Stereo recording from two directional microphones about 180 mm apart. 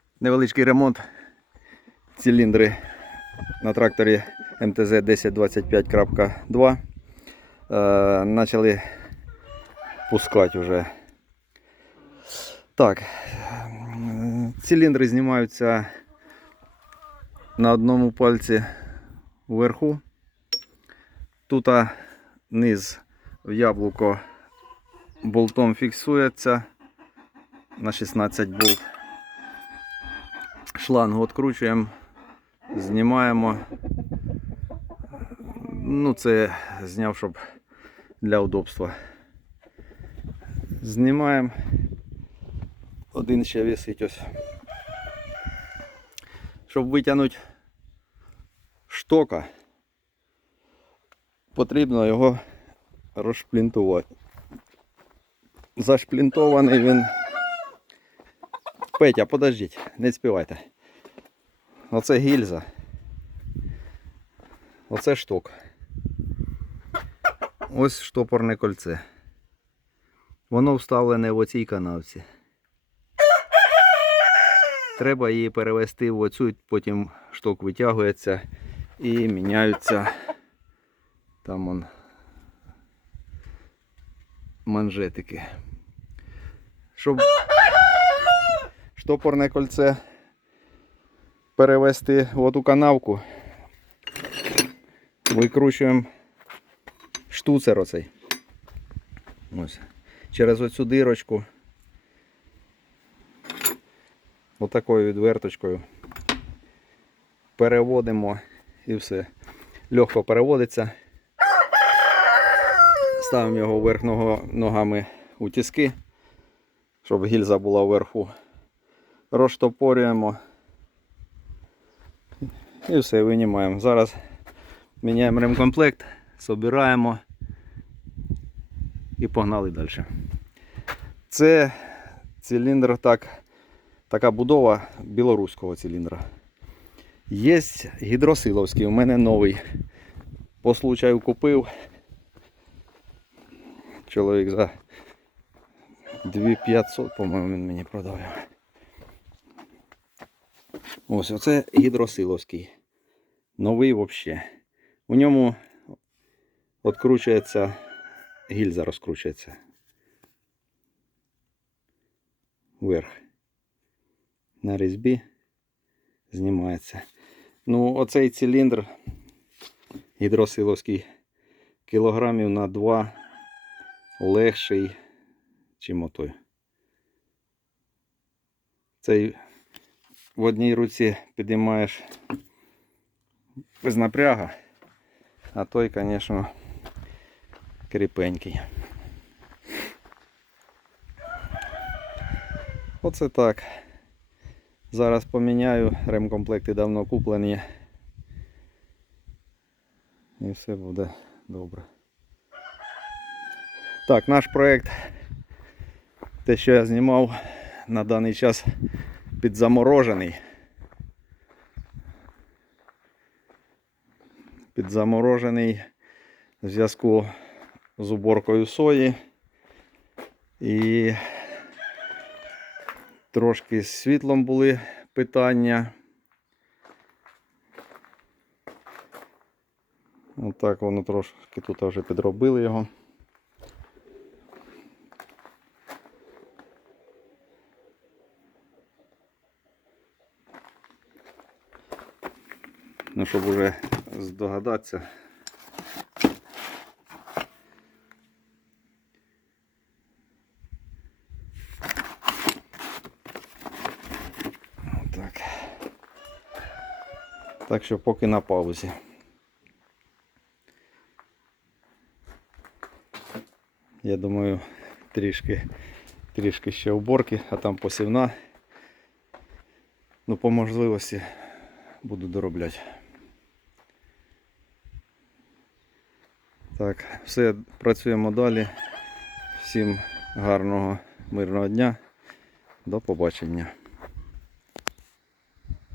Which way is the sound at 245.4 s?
10° right (ahead or behind).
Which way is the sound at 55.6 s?
10° right (ahead or behind).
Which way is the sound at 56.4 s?
15° right (ahead or behind).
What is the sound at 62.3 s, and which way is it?
Speech, centre (ahead or behind).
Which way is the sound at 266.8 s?
5° left (ahead or behind).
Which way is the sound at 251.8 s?
5° right (ahead or behind).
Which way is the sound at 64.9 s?
Centre (ahead or behind).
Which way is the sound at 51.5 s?
5° left (ahead or behind).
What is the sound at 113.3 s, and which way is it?
Speech, 10° right (ahead or behind).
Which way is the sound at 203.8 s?
20° right (ahead or behind).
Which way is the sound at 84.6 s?
Centre (ahead or behind).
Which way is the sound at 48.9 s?
Centre (ahead or behind).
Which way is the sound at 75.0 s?
Centre (ahead or behind).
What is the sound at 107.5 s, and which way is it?
Speech, 5° right (ahead or behind).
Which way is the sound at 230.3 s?
Centre (ahead or behind).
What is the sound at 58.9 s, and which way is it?
Speech, 5° right (ahead or behind).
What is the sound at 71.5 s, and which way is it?
Speech, 5° left (ahead or behind).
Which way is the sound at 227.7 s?
5° left (ahead or behind).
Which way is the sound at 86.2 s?
Centre (ahead or behind).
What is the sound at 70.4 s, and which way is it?
Speech, 5° left (ahead or behind).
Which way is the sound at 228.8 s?
5° right (ahead or behind).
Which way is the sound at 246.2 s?
5° right (ahead or behind).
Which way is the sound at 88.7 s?
5° right (ahead or behind).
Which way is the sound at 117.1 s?
5° right (ahead or behind).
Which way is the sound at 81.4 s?
5° left (ahead or behind).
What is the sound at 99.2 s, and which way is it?
Speech, centre (ahead or behind).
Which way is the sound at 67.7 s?
Centre (ahead or behind).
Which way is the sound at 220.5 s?
Centre (ahead or behind).